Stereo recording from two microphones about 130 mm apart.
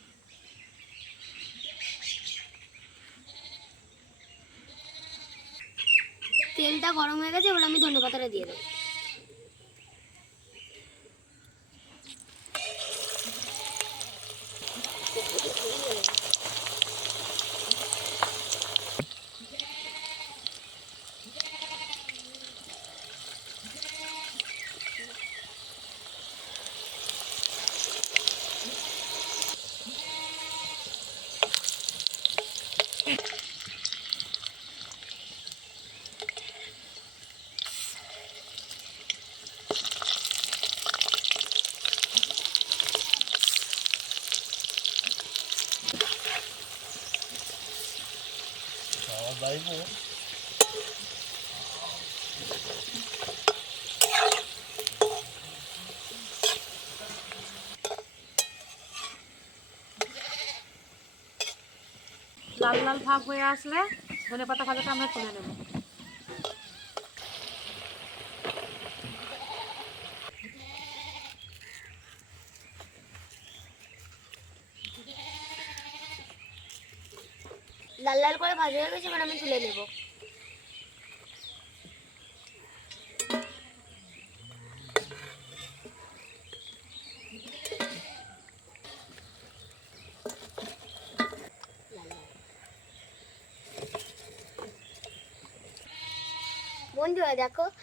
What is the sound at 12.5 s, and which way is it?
Water, 10° left (ahead or behind).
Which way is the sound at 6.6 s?
20° left (ahead or behind).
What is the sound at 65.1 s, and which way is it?
Speech, 5° left (ahead or behind).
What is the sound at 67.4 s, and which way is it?
Frying, 10° left (ahead or behind).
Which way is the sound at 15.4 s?
20° left (ahead or behind).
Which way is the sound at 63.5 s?
5° right (ahead or behind).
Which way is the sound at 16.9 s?
20° left (ahead or behind).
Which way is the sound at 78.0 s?
10° right (ahead or behind).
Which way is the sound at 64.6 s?
15° right (ahead or behind).